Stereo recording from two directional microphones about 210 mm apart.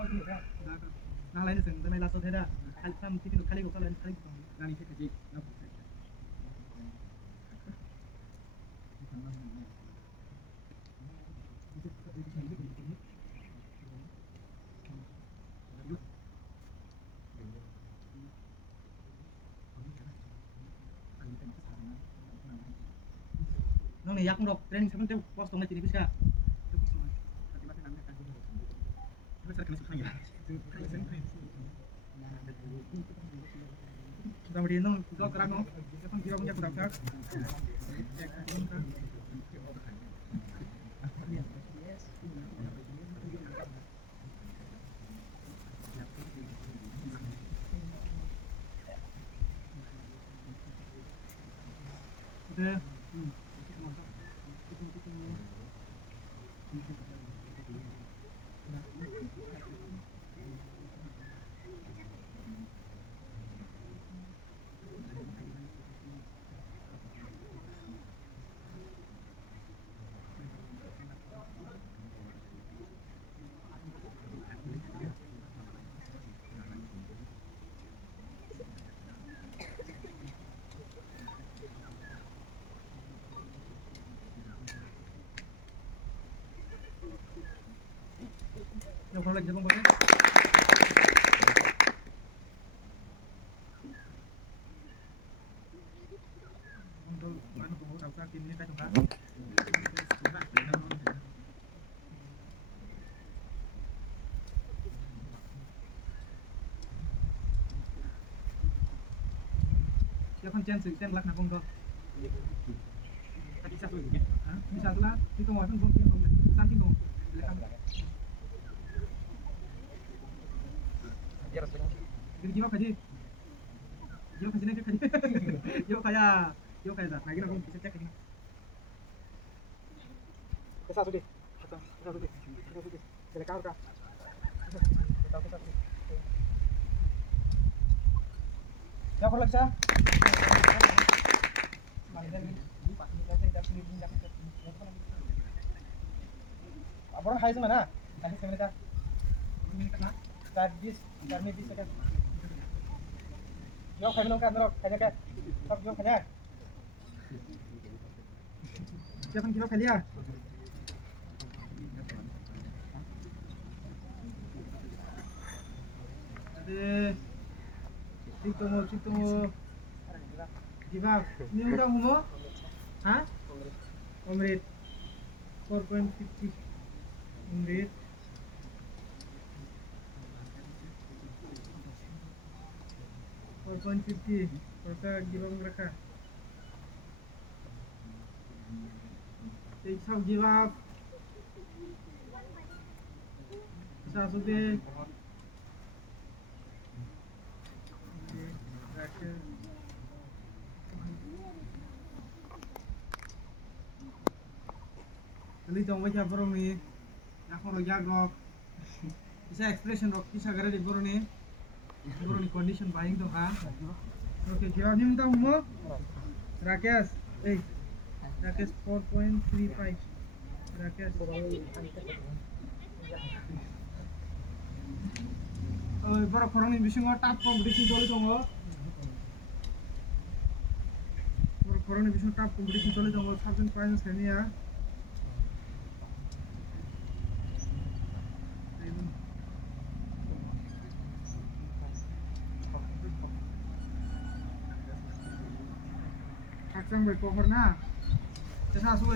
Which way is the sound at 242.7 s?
55° left (ahead or behind).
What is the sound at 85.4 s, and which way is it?
Finger snapping, 55° left (ahead or behind).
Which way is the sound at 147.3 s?
25° left (ahead or behind).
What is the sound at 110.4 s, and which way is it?
Speech, 45° left (ahead or behind).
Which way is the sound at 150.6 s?
25° left (ahead or behind).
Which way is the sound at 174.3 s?
45° left (ahead or behind).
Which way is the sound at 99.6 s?
55° left (ahead or behind).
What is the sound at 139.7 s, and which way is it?
Clapping, 55° left (ahead or behind).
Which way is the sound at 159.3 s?
45° left (ahead or behind).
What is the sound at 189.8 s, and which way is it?
Speech, 45° left (ahead or behind).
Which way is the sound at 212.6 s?
50° left (ahead or behind).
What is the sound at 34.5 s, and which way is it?
Speech, 45° left (ahead or behind).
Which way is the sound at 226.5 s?
50° left (ahead or behind).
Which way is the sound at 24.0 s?
45° left (ahead or behind).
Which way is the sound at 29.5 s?
55° left (ahead or behind).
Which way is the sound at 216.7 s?
45° left (ahead or behind).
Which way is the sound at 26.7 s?
50° left (ahead or behind).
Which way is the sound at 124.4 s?
45° left (ahead or behind).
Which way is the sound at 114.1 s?
55° left (ahead or behind).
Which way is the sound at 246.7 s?
45° left (ahead or behind).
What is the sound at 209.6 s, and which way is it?
Speech, 45° left (ahead or behind).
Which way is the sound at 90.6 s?
55° left (ahead or behind).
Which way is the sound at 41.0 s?
55° left (ahead or behind).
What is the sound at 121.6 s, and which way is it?
Speech, 5° left (ahead or behind).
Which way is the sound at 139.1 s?
25° left (ahead or behind).